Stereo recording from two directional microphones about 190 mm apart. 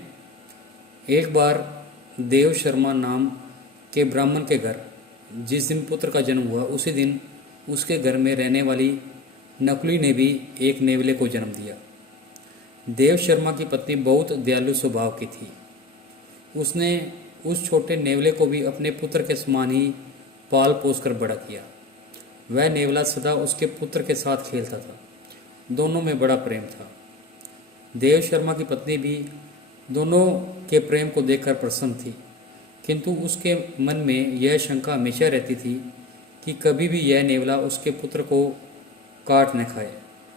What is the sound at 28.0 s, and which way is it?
A man's voice, 55° right (ahead or behind).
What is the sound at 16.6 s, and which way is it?
A man's voice, 55° right (ahead or behind).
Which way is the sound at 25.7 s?
55° right (ahead or behind).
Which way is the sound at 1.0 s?
55° right (ahead or behind).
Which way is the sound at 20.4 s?
55° right (ahead or behind).